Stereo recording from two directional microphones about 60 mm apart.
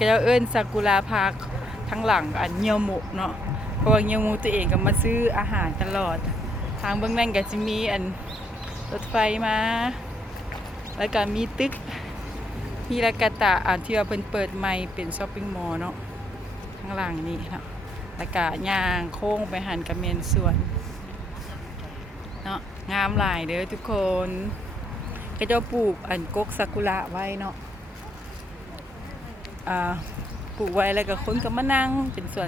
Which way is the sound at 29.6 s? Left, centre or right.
Right.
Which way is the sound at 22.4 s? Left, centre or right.
Centre.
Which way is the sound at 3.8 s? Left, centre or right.
Right.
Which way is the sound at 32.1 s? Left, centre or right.
Right.